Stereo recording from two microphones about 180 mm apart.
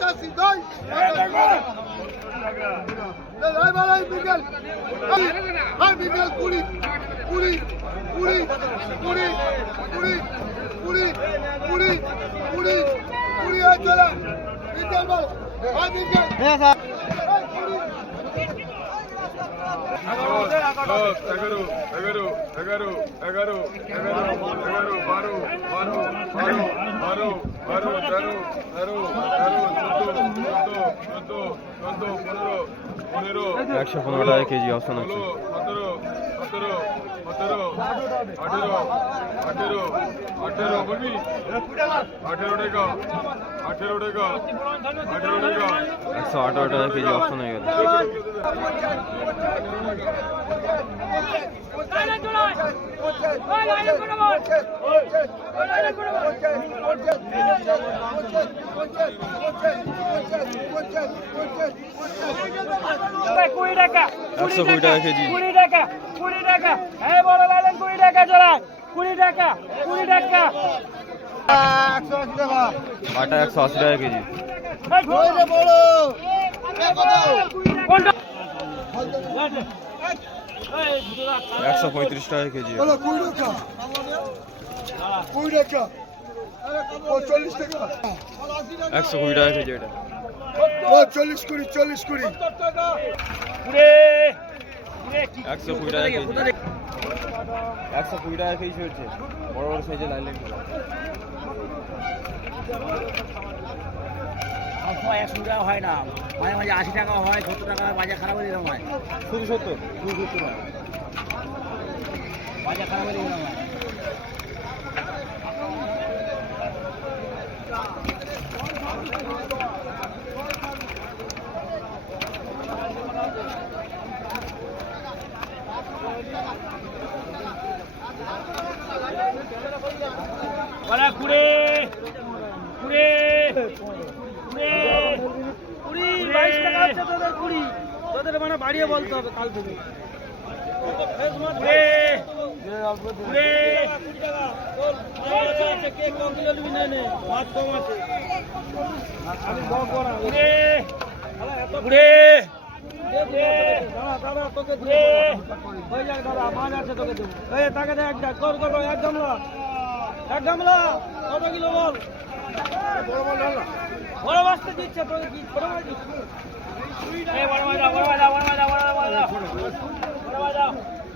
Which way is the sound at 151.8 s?
85° right.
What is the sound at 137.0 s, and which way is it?
Speech, 20° left (ahead or behind).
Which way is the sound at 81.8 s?
15° left (ahead or behind).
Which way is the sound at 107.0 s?
60° right (ahead or behind).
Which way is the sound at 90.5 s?
50° right (ahead or behind).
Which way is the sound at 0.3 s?
20° right (ahead or behind).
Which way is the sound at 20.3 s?
Centre (ahead or behind).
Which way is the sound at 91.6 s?
75° right (ahead or behind).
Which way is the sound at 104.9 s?
60° right (ahead or behind).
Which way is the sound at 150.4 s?
80° right.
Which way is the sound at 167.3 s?
50° right (ahead or behind).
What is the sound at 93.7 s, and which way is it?
Speech, 55° right (ahead or behind).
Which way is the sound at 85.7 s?
45° right (ahead or behind).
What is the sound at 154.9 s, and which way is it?
Speech, 40° right (ahead or behind).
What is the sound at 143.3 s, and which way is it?
Speech, 90° right.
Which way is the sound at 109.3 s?
20° right (ahead or behind).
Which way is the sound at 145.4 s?
30° left (ahead or behind).